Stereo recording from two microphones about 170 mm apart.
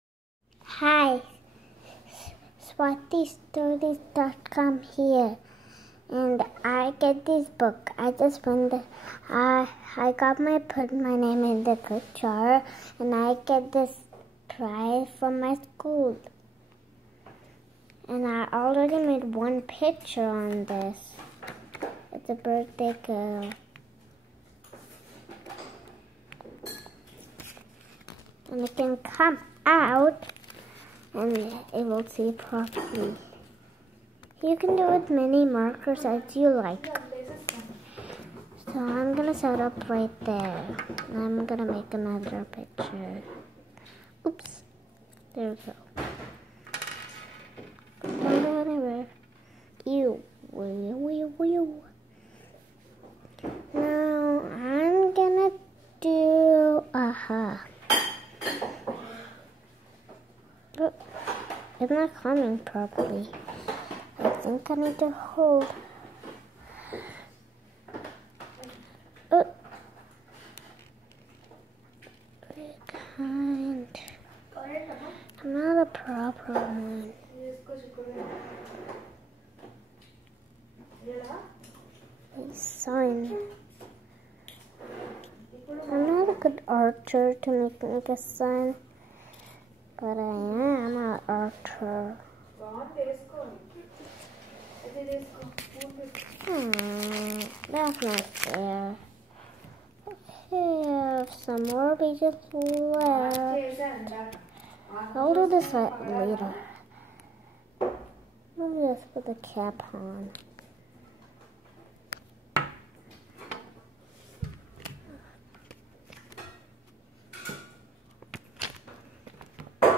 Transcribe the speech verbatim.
Hi, Swati Stories dot com here, and I get this book. I just went the, I I got my put my name in the good jar, and I get this prize from my school. And I already made one picture on this. It's a birthday girl. And it can come out and it will see properly. You can do it with many markers as you like. So I'm gonna set up right there. And I'm gonna make another picture. Oops. There we go. Don't go anywhere. Ew. Ew, ew, ew. Now I'm gonna do aha. Oh, it's not coming properly. I think I need to hold. Oh. Kind. I'm not a proper one. Sign. I'm not a good archer to make, make a sign, but I am an archer. Hmm, that's not fair. Okay, I have some more pages left. I'll do this later. Let me just put the cap on.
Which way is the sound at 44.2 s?
5° right (ahead or behind).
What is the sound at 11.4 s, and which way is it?
A woman's voice, 10° left (ahead or behind).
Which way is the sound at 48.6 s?
5° right (ahead or behind).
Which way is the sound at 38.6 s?
5° right (ahead or behind).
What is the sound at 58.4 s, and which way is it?
Dishes, centre (ahead or behind).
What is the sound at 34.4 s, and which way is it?
A child's voice, 10° right (ahead or behind).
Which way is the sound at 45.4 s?
5° right (ahead or behind).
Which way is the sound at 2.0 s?
Centre (ahead or behind).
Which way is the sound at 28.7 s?
10° right (ahead or behind).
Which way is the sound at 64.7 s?
40° right (ahead or behind).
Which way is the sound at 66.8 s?
10° right (ahead or behind).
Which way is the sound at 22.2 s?
10° right (ahead or behind).